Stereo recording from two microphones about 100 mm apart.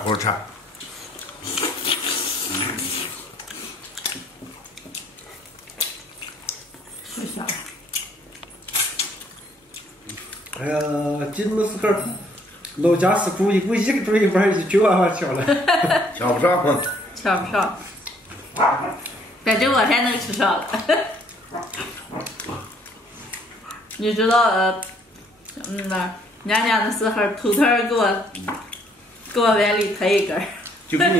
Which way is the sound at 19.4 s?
Centre (ahead or behind).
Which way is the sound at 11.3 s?
15° right (ahead or behind).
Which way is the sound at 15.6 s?
5° left (ahead or behind).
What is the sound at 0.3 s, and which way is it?
Speech, 70° left (ahead or behind).